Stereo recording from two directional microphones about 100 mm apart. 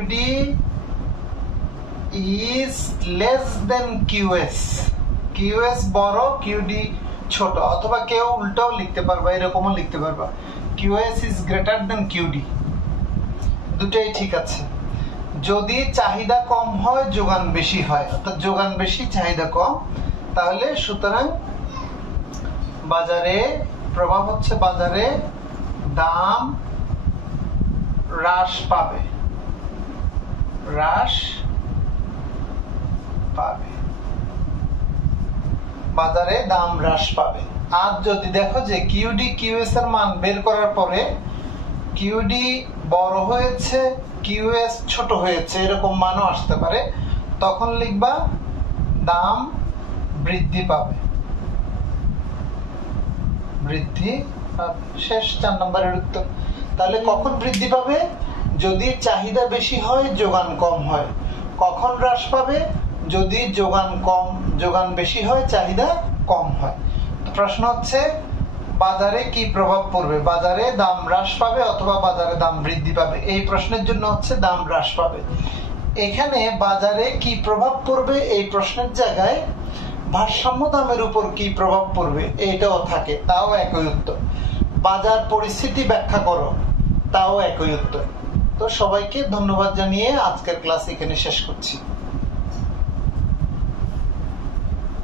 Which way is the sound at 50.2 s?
20° right (ahead or behind).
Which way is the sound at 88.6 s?
30° right (ahead or behind).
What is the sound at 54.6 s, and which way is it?
A woman's voice, 15° right (ahead or behind).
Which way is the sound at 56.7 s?
30° right (ahead or behind).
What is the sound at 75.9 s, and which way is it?
A man's voice, 30° right (ahead or behind).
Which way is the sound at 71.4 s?
25° right (ahead or behind).